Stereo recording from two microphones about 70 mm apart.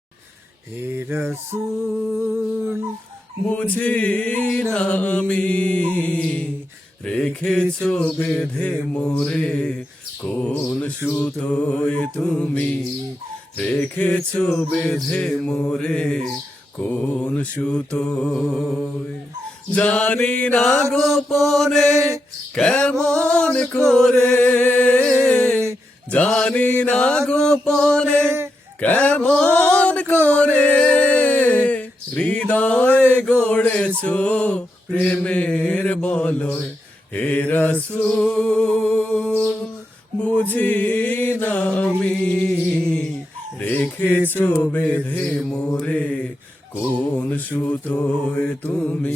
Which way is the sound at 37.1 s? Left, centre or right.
Left.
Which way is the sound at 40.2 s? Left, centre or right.
Left.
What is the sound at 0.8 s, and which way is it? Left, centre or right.
Music, right.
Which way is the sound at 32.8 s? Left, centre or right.
Left.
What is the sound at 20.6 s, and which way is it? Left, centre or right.
Mantra, centre.